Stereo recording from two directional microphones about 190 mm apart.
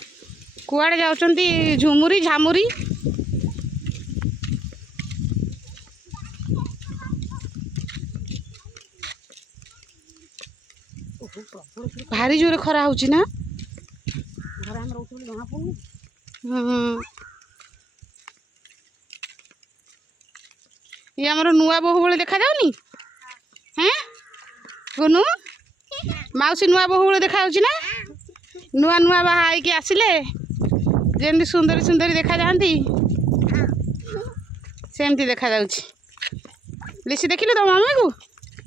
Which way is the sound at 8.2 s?
35° right (ahead or behind).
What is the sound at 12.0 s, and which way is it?
Speech, centre (ahead or behind).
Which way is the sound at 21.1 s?
Centre (ahead or behind).